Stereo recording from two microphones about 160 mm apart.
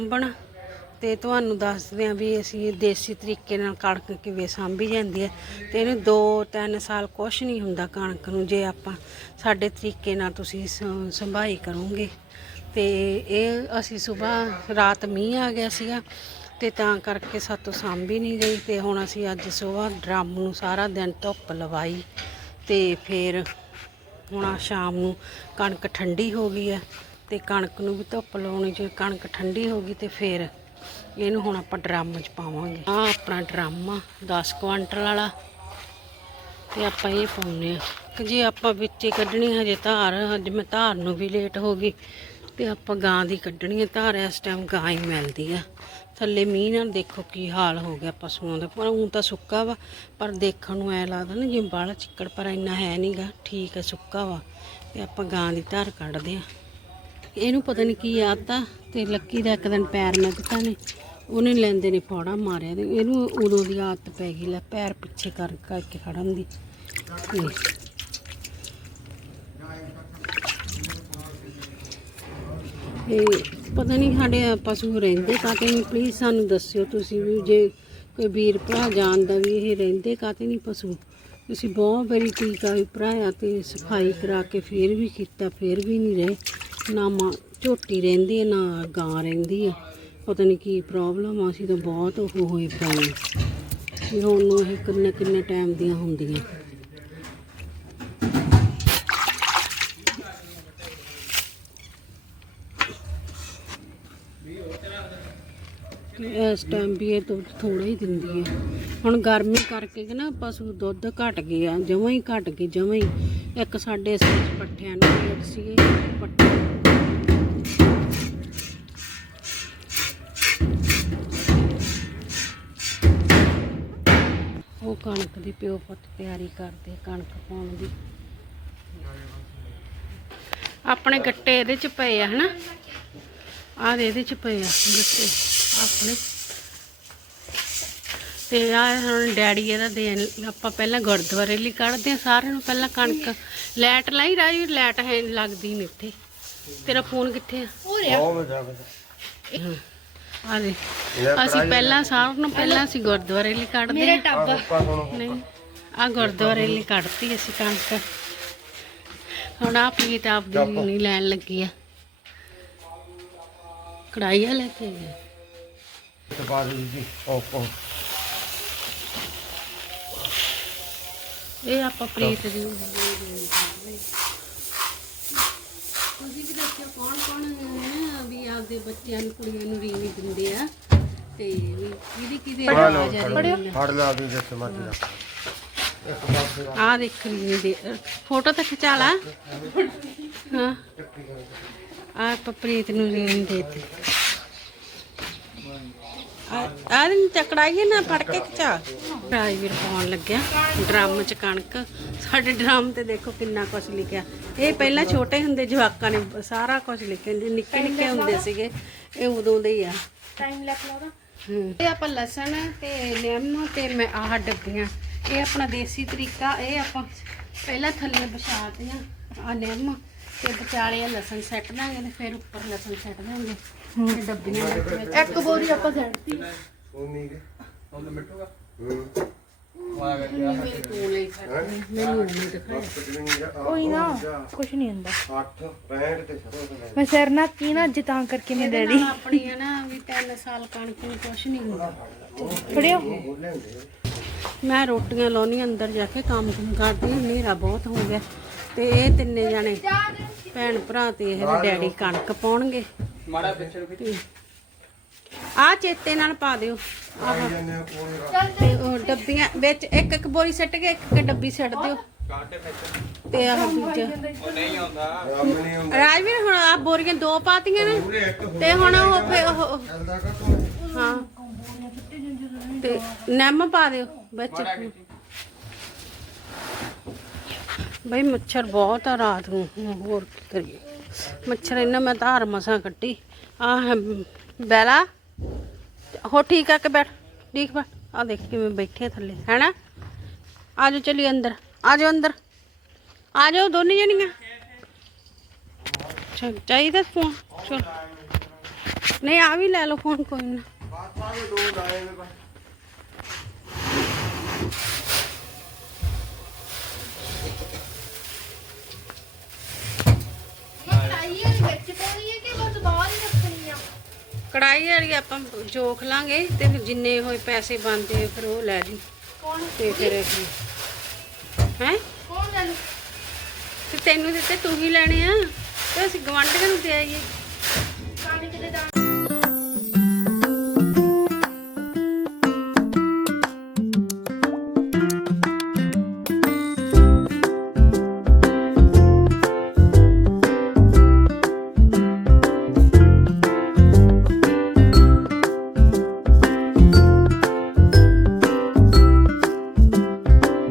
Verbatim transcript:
ਬਣਾ ਤੇ ਤੁਹਾਨੂੰ ਦੱਸਦੇ ਆ ਵੀ ਅਸੀਂ ਦੇਸੀ ਤਰੀਕੇ ਨਾਲ ਕਣਕ ਕਿਵੇਂ ਸਾਂਭੀ ਜਾਂਦੀ ਹੈ ਤੇ ਇਹਨੂੰ ਦੋ ਤਿੰਨ ਸਾਲ ਕੁਛ ਨਹੀਂ ਹੁੰਦਾ ਕਣਕ ਨੂੰ ਜੇ ਆਪਾਂ ਸਾਡੇ ਤਰੀਕੇ ਨਾਲ ਤੁਸੀਂ ਸੰਭਾਈ ਕਰੋਗੇ। ਤੇ ਇਹ ਅਸੀਂ ਸਵੇਰ ਰਾਤ ਮੀਂਹ ਆ ਗਿਆ ਸੀਗਾ ਤੇ ਤਾਂ ਕਰਕੇ ਸਾਤੋਂ ਸਾਂਭੀ ਨਹੀਂ ਗਈ ਤੇ ਹੁਣ ਅਸੀਂ ਅੱਜ ਸਵੇਰ ਡਰਮ ਨੂੰ ਸਾਰਾ ਦਿਨ ਧੁੱਪ ਲਵਾਈ ਤੇ ਫਿਰ ਹੁਣ ਸ਼ਾਮ ਨੂੰ ਕਣਕ ਠੰਡੀ ਹੋ ਗਈ ਹੈ ਤੇ ਕਣਕ ਨੂੰ ਵੀ ਧੁੱਪ ਲਾਉਣੀ ਜੇ ਕਣਕ ਠੰਡੀ ਹੋ ਗਈ ਤੇ ਫਿਰ ਇਹਨੂੰ ਹੁਣ ਆਪਾਂ ਡਰਮ 'ਚ ਪਾਵਾਂਗੇ। ਆਹ ਆਪਣਾ ਡਰਮ ਆ ਦਸ ਕੁਆਂਟਲ ਵਾਲਾ ਤੇ ਆਪਾਂ ਇਹ ਪਾਉਂਦੇ ਆ ਕਿ ਜੇ ਆਪਾਂ ਵਿੱਚੇ ਕੱਢਣੀ ਹਜੇ ਧਾਰ ਅੱਜ ਮੈਂ ਧਾਰ ਨੂੰ ਵੀ ਲੇਟ ਹੋ ਗਈ ਤੇ ਆਪਾਂ ਗਾਂ ਦੀ ਕੱਢਣੀ ਹੈ ਧਾਰ ਇਸ ਟਾਈਮ ਗਾਂ ਹੀ ਮਿਲਦੀ ਆ। ਥੱਲੇ ਮੀਂਹ ਨਾਲ ਦੇਖੋ ਕੀ ਹਾਲ ਹੋ ਗਿਆ ਪਸ਼ੂਆਂ ਦਾ ਪਰ ਹੁਣ ਤਾਂ ਸੁੱਕਾ ਵਾ ਪਰ ਦੇਖਣ ਨੂੰ ਐ ਲੱਗਦਾ ਨਾ ਜਿਵੇਂ ਬਾਹਲਾ ਚਿੱਕੜ ਪਰ ਇੰਨਾ ਹੈ ਨਹੀਂ ਗਾ ਠੀਕ ਹੈ ਸੁੱਕਾ ਵਾ ਤੇ ਆਪਾਂ ਗਾਂ ਦੀ ਧਾਰ ਕੱਢਦੇ ਆ। ਇਹਨੂੰ ਪਤਾ ਨਹੀਂ ਕੀ ਆਦਤ ਆ ਤੇ ਲੱਕੀ ਦਾ ਇੱਕ ਦਿਨ ਪੈਰ ਮਿੱਧਤਾ ਨੇ ਉਹਨੇ ਲੈਂਦੇ ਨੇ ਫੋੜਾ ਮਾਰਿਆ ਤੇ ਇਹਨੂੰ ਉਦੋਂ ਦੀ ਆਦਤ ਪੈ ਗਈ ਲੈ ਪੈਰ ਪਿੱਛੇ ਕਰ ਕਰਕੇ ਖੜਨ ਦੀ। ਇਹ ਪਤਾ ਨਹੀਂ ਸਾਡੇ ਪਸ਼ੂ ਰਹਿੰਦੇ ਕਾਤੇ ਨਹੀਂ ਪਲੀਜ਼ ਸਾਨੂੰ ਦੱਸਿਓ ਤੁਸੀਂ ਵੀ ਜੇ ਕੋਈ ਵੀਰ ਭਰਾ ਜਾਣਦਾ ਵੀ ਇਹ ਰਹਿੰਦੇ ਕਾਤੇ ਨਹੀਂ ਪਸ਼ੂ। ਤੁਸੀਂ ਬਹੁਤ ਵਾਰੀ ਟੀਕਾ ਵੀ ਭਰਾਇਆ ਤੇ ਸਫਾਈ ਕਰਾ ਕੇ ਫਿਰ ਵੀ ਕੀਤਾ ਫਿਰ ਵੀ ਨਹੀਂ ਰਹੇ ਨਾ ਮਾਂ ਝੋਟੀ ਰਹਿੰਦੀ ਹੈ ਨਾ ਗਾਂ ਰਹਿੰਦੀ ਆ ਪਤਾ ਨਹੀਂ ਕੀ ਪ੍ਰੋਬਲਮ ਆ। ਅਸੀਂ ਤਾਂ ਬਹੁਤ ਉਹ ਹੋਏ ਪਏ ਵੀ ਹੁਣ ਨੂੰ ਇਹ ਕਿੰਨੇ ਕਿੰਨੇ ਟਾਈਮ ਦੀਆਂ ਹੁੰਦੀਆਂ। ਇਸ ਟਾਈਮ ਵੀ ਇਹ ਦੁੱਧ ਥੋੜ੍ਹਾ ਹੀ ਦਿੰਦੀ ਹੈ ਹੁਣ ਗਰਮੀ ਕਰਕੇ ਕਿ ਨਾ ਪਸ਼ੂ ਦੁੱਧ ਘਟ ਗਏ ਆ ਜਮਾਂ ਹੀ ਘਟ ਗਏ ਜਮਾਂ ਹੀ। ਇੱਕ ਸਾਡੇ ਪੱਠਿਆਂ ਨੂੰ ਸੀਗੇ ਪੱਠੇ ਉਹ ਕਣਕ ਦੀ ਪਿਓ ਪੁੱਤ ਤਿਆਰੀ ਕਰਦੇ ਕਣਕ ਪਾਉਣ ਦੀ। ਆਪਣੇ ਗੱਟੇ ਇਹਦੇ 'ਚ ਪਏ ਆ ਹੈ ਨਾ ਆਹ ਇਹਦੇ 'ਚ ਪਏ ਆ ਗੱਟੇ ਆਪਣੇ ਤੇ ਆ ਹੁਣ ਡੈਡੀ ਇਹਦਾ ਦੇਣ ਆਪਾਂ ਪਹਿਲਾਂ ਗੁਰਦੁਆਰੇ ਲਈ ਕੱਢਦੇ ਹਾਂ ਸਾਰਿਆਂ ਨੂੰ ਪਹਿਲਾਂ ਕਣਕ। ਲਾਈਟ ਲਾਈ ਰਾਜੀ ਲਾਈਟ ਹੈ ਲੱਗਦੀ ਨਹੀਂ ਇੱਥੇ। ਤੇਰਾ ਫੋਨ ਕਿੱਥੇ ਆ? ਆ ਦੇ ਅਸੀਂ ਪਹਿਲਾਂ ਸਾਰਿਆਂ ਨੂੰ ਪਹਿਲਾਂ ਅਸੀਂ ਗੁਰਦੁਆਰੇ ਲਈ ਕੱਢਦੇ ਹਾਂ ਨਹੀਂ ਆ ਗੁਰਦੁਆਰੇ ਲਈ ਕੱਢਤੀ ਅਸੀਂ ਕਣਕ। ਹੁਣ ਆ ਪ੍ਰੀਤ ਆਪਦੀ ਨਹੀਂ ਲੈਣ ਲੱਗੀ ਆ ਕੜਾਈਆਂ ਲੈ ਕੇ ਗਏ ਇਹ ਆਪਾਂ ਪ੍ਰੀਤ ਦੀ ਤੁਸੀਂ ਵੀ ਦੱਸਿਓ ਕੌਣ ਕੌਣ ਵੀ ਆਪਦੇ ਬੱਚਿਆਂ ਨੂੰ ਕੁੜੀਆਂ ਨੂੰ ਰੀਵੀ ਦਿੰਦੇ ਆ ਤੇ ਕਿਹਦੀ ਕਿਹਦੀ ਆਵਾਜ਼ ਆ ਰਹੀ ਹੈ। ਫੜ ਲਾ ਵੀ ਦੇਖ ਮਾਤੀ ਦਾ ਆ ਦੇਖ ਰੀਵੀ ਦੇ ਫੋਟੋ ਤਾਂ ਖਿਚਾ ਲਾ। ਹਾਂ ਆ ਆਪਾਂ ਪ੍ਰੀਤ ਨੂੰ ਰੀਵੀ ਦੇ ਦਿੱਤੀ। ਆ ਦਿਨ ਚਕੜਾਈਏ ਨਾ ਫੜ ਕੇ ਖਿਚਾ ਕੜਾਈ ਵੀਰ ਪਾਉਣ ਲੱਗਿਆ ਡਰਮ ਚ ਕਣਕ ਸਾਡੇ ਡਰਮ ਤੇ ਦੇਖੋ ਕਿੰਨਾ ਕੁਛ ਲਿਖਿਆ ਇਹ ਪਹਿਲਾਂ ਛੋਟੇ ਹੁੰਦੇ ਜਵਾਕਾਂ ਨੇ ਸਾਰਾ ਕੁਛ ਲਿਖਿਆ ਨਿੱਕੇ ਨਿੱਕੇ ਹੁੰਦੇ ਸੀਗੇ ਇਹ ਉਦੋਂ ਦੇ ਹੀ ਆ ਟਾਈਮ ਲੱਗ ਲਾਉਦਾ ਇਹ ਆਪਾਂ ਲਸਣ ਤੇ ਨਿੰਮ ਤੇ ਮੈਂ ਆਹ ਡੱਬੀਆਂ ਇਹ ਆਪਣਾ ਦੇਸੀ ਤਰੀਕਾ ਇਹ ਆਪਾਂ ਪਹਿਲਾਂ ਥੱਲੇ ਵਿਛਾ ਦਿਆਂ ਆ ਨਿੰਮ ਤੇ ਵਿਚਾਲੇ ਲਸਣ ਸੱਟ ਦਾਂਗੇ ਤੇ ਫਿਰ ਉੱਪਰ ਲਸਣ ਸੱਟ ਦਾਂਗੇ ਇਹ ਡੱਬੀਆਂ ਇੱਕ ਬੋਰੀ ਆਪਾਂ ਸੱਟਤੀ ਉਹ ਨਹੀਂ ਗਏ ਹੁਣ ਮਿੱਠੂਗਾ ਹੂੰ ਆ ਗਿਆ ਮੈਨੂੰ ਨਹੀਂ ਦਿਖਾਇਆ ਕੋਈ ਨਾ ਕੁਛ ਨਹੀਂ ਹੁੰਦਾ ਅੱਠ ਪੈਂਹਠ ਤੇ ਮੈਂ ਸਰਨਾ ਕੀ ਨਾ ਜਿਤਾਂ ਕਰਕੇ ਮੈਂ ਡੈਡੀ ਆਪਣੀ ਹੈ ਨਾ ਵੀ ਤਿੰਨ ਸਾਲ ਕਣਕ ਨੂੰ ਕੁਛ ਨਹੀਂ ਹੁੰਦਾ ਫੜਿਓ ਮੈਂ ਰੋਟੀਆਂ ਲਾਉਣੀ ਅੰਦਰ ਜਾ ਕੇ ਕੰਮ ਕੰਮ ਕਰਦੀ ਹਨੇਰਾ ਬਹੁਤ ਹੋ ਗਿਆ ਤੇ ਇਹ ਤਿੰਨੇ ਜਾਣੇ ਭੈਣ ਭਰਾ ਤੇ ਇਹਦੇ ਡੈਡੀ ਕਣਕ ਪਾਉਣਗੇ ਮਾੜਾ ਪਿੱਛੇ ਆ ਚੇਤੇ ਨਾਲ ਪਾ ਦਿਓ ਤੇ ਉਹ ਡੱਬੀਆਂ ਵਿੱਚ ਇੱਕ ਇੱਕ ਬੋਰੀ ਸੱਟ ਕੇ ਇੱਕ ਇੱਕ ਡੱਬੀ ਸੱਟ ਦਿਓ ਤੇ ਆਹ ਦੂਜਾ ਨਹੀਂ ਆਉਂਦਾ ਰਾਜਵੀਰ ਹੁਣ ਆ ਬੋਰੀਆਂ ਦੋ ਪਾਤੀਆਂ ਨੇ ਤੇ ਹੁਣ ਉਹ ਹਾਂ ਤੇ ਨਿੰਮ ਪਾ ਦਿਓ ਵਿੱਚ ਬਈ ਮੱਛਰ ਬਹੁਤ ਆ ਰਾਤ ਨੂੰ ਹੋਰ ਕੀ ਕਰੀਏ ਮੱਛਰ ਇਹਨਾਂ ਮੈਂ ਧਾਰ ਮਸਾਂ ਕੱਢੀ ਆਹ ਬੈਲਾ ਹੋ ਠੀਕ ਆ ਕੇ ਬੈਠ ਠੀਕ ਬੈਠ ਆ ਦੇਖ ਕਿਵੇਂ ਬੈਠੇ ਥੱਲੇ ਹੈ ਨਾ ਆ ਜਾਓ ਚਲੀ ਅੰਦਰ ਆ ਜਾਓ ਅੰਦਰ ਆ ਜਾਓ ਦੋਨੇ ਜਣੀਆਂ ਚਲ ਚਾਹੀਦਾ ਫੋਨ ਚਲ ਨਹੀਂ ਆ ਵੀ ਲੈ ਲਓ ਫੋਨ ਕੋਈ ਨਾ कढ़ाई वाली आप जोख लांगे तो जिन्ने होए पैसे बनते फिर वो लै ली तो फिर हैं तेनू दिते तू ही लैने आ तो असीं गवांढियां नूं दे आईए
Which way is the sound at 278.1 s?
10° left (ahead or behind).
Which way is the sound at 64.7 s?
40° right (ahead or behind).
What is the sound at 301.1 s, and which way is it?
Speech, centre (ahead or behind).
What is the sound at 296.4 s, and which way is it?
Speech, 5° right (ahead or behind).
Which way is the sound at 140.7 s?
15° left (ahead or behind).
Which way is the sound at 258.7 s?
15° right (ahead or behind).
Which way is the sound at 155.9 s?
5° left (ahead or behind).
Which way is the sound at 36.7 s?
5° right (ahead or behind).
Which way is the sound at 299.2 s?
10° left (ahead or behind).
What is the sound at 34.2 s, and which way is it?
Speech, centre (ahead or behind).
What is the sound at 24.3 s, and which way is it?
Speech, 5° right (ahead or behind).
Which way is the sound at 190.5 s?
5° right (ahead or behind).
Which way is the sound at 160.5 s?
20° left (ahead or behind).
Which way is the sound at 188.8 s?
10° right (ahead or behind).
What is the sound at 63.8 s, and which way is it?
Speech, 55° right (ahead or behind).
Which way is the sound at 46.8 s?
10° right (ahead or behind).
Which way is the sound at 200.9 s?
10° right (ahead or behind).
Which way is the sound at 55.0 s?
10° right (ahead or behind).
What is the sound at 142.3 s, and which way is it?
Speech, 5° right (ahead or behind).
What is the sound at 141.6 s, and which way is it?
A woman's voice, 10° left (ahead or behind).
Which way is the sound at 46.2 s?
15° right (ahead or behind).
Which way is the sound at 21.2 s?
40° right (ahead or behind).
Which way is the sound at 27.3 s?
15° right (ahead or behind).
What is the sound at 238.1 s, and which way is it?
Speech, 5° left (ahead or behind).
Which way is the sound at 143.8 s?
Centre (ahead or behind).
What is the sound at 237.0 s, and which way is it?
Speech, centre (ahead or behind).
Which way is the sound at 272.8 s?
10° right (ahead or behind).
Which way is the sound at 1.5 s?
Centre (ahead or behind).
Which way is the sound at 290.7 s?
5° left (ahead or behind).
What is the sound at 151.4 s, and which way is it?
A woman's voice, 15° left (ahead or behind).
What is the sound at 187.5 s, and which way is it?
A woman's voice, 5° right (ahead or behind).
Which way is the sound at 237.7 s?
20° left (ahead or behind).